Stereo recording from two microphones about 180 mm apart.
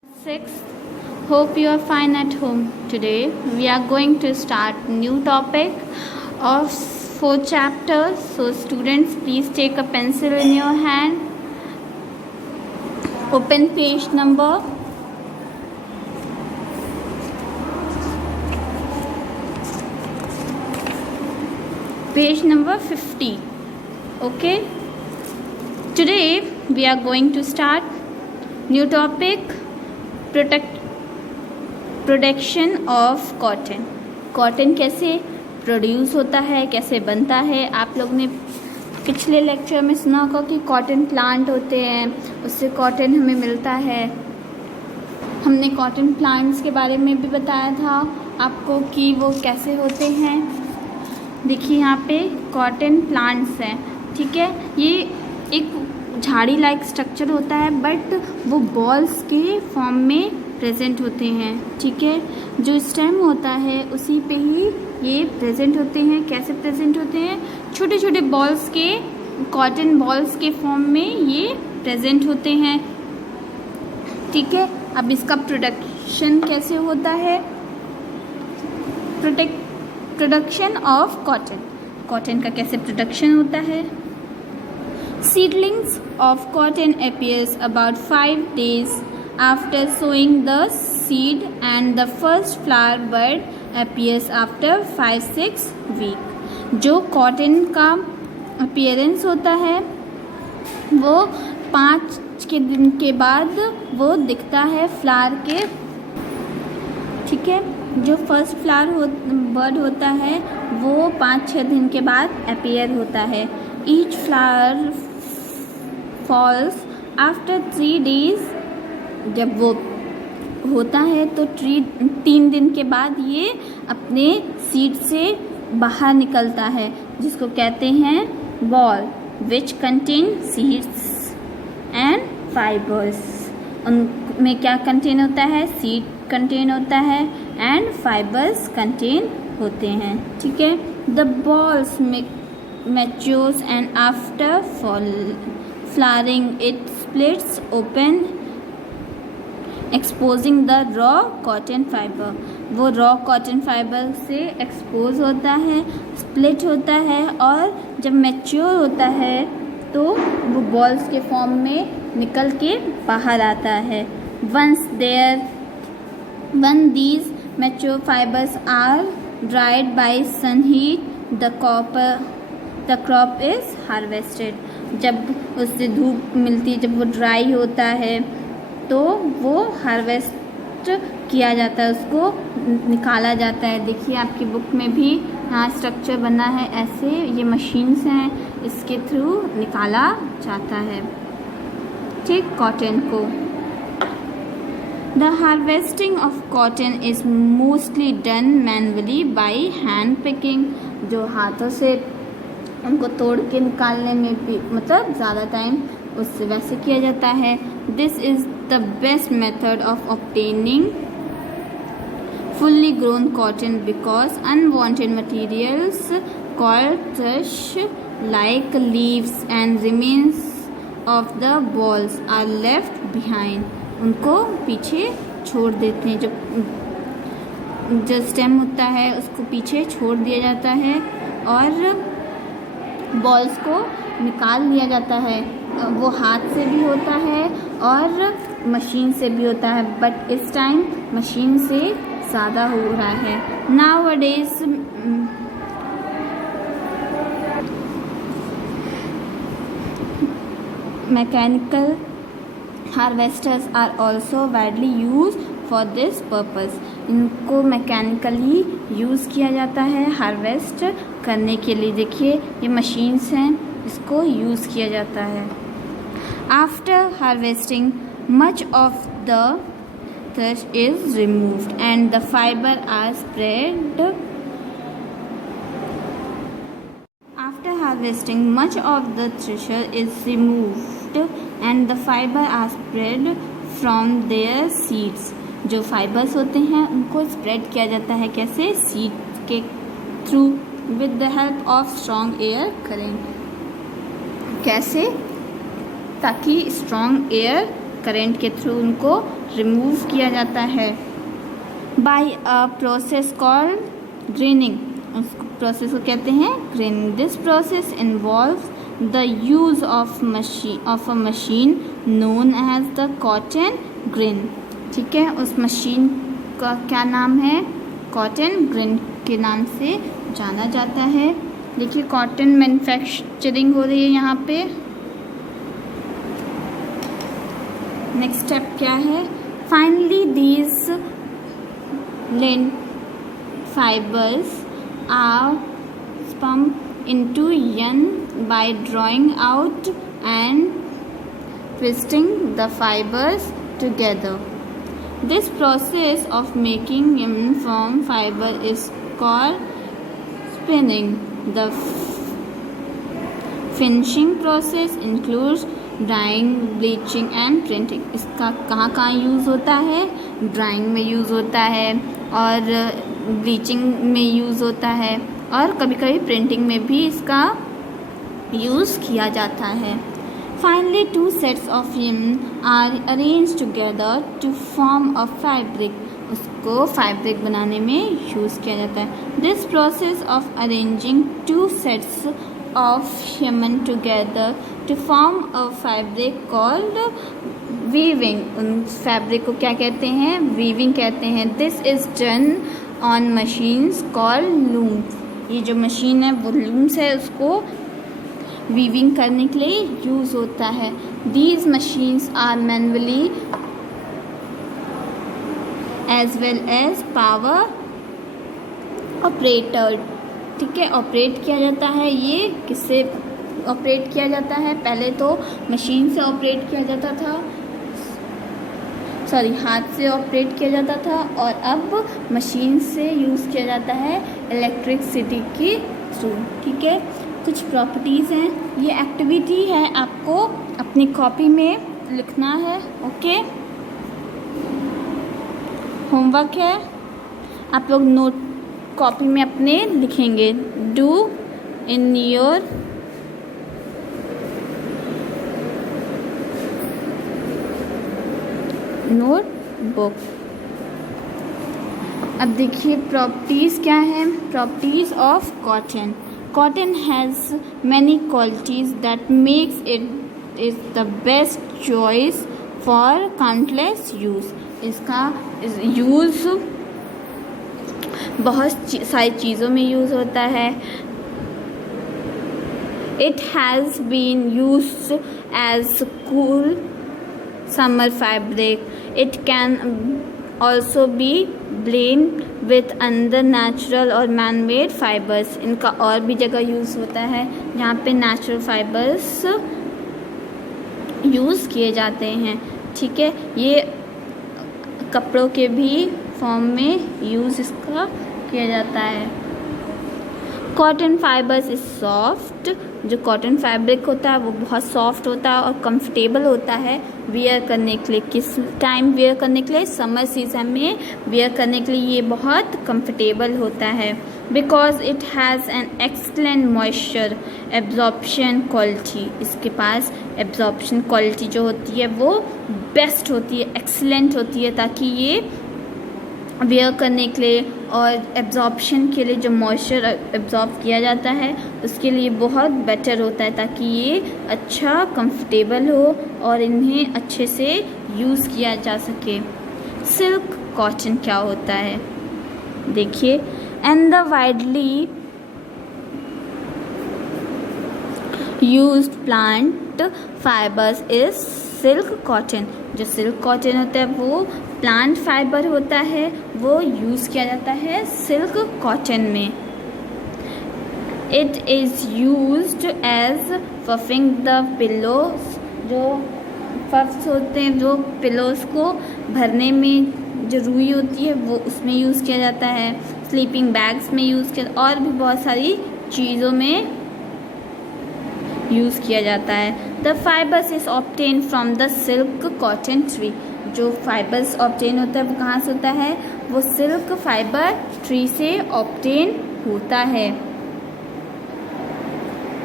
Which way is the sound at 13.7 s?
30° right (ahead or behind).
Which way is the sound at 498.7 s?
Centre (ahead or behind).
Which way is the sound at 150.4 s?
35° right (ahead or behind).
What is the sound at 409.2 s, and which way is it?
A woman's voice, 30° right (ahead or behind).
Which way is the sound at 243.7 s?
40° right (ahead or behind).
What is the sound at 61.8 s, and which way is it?
A woman's voice, 30° right (ahead or behind).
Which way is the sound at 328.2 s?
30° right (ahead or behind).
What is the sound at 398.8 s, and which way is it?
A woman's voice, 50° right (ahead or behind).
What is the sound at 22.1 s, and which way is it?
A woman's voice, 10° right (ahead or behind).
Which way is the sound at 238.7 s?
15° right (ahead or behind).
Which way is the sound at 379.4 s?
35° right (ahead or behind).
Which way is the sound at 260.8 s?
10° right (ahead or behind).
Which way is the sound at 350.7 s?
30° right (ahead or behind).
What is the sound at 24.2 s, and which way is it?
A woman's voice, 5° right (ahead or behind).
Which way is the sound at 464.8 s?
20° right (ahead or behind).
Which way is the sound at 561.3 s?
10° left (ahead or behind).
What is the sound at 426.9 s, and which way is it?
A woman's voice, 40° right (ahead or behind).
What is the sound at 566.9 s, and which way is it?
A woman's voice, 5° right (ahead or behind).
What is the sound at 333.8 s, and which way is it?
A woman's voice, 30° right (ahead or behind).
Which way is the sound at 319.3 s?
45° right (ahead or behind).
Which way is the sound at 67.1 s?
Centre (ahead or behind).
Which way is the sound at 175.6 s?
Centre (ahead or behind).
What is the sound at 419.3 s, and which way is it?
A woman's voice, 20° right (ahead or behind).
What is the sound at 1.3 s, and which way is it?
A woman's voice, 5° right (ahead or behind).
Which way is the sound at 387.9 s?
15° right (ahead or behind).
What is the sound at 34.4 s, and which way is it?
A woman's voice, 20° left (ahead or behind).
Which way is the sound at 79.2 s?
20° right (ahead or behind).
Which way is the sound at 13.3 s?
10° right (ahead or behind).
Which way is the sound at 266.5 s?
45° right (ahead or behind).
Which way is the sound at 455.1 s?
45° right (ahead or behind).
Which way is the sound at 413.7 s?
20° right (ahead or behind).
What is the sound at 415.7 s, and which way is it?
A woman's voice, 45° right (ahead or behind).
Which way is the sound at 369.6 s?
30° right (ahead or behind).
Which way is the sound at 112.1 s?
10° right (ahead or behind).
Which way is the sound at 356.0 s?
30° right (ahead or behind).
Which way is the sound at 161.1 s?
20° left (ahead or behind).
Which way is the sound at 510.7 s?
10° left (ahead or behind).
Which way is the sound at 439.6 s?
10° left (ahead or behind).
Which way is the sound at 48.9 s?
40° right (ahead or behind).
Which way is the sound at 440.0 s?
25° left (ahead or behind).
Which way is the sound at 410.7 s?
40° right (ahead or behind).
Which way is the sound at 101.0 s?
30° right (ahead or behind).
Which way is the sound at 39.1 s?
45° right (ahead or behind).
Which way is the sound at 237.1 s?
25° right (ahead or behind).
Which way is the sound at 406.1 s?
45° right (ahead or behind).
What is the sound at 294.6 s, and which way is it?
A woman's voice, 20° right (ahead or behind).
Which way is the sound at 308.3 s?
35° right (ahead or behind).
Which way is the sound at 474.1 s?
10° left (ahead or behind).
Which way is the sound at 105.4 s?
Centre (ahead or behind).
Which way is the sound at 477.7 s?
15° left (ahead or behind).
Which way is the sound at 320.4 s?
25° right (ahead or behind).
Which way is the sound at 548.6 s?
15° left (ahead or behind).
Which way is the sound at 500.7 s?
10° left (ahead or behind).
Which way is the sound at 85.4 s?
35° right (ahead or behind).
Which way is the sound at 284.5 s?
30° right (ahead or behind).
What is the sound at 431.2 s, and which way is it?
A woman's voice, 45° right (ahead or behind).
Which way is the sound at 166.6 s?
25° right (ahead or behind).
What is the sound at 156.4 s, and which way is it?
A woman's voice, 30° right (ahead or behind).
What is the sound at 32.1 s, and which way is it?
A woman's voice, 5° left (ahead or behind).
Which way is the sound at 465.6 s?
Centre (ahead or behind).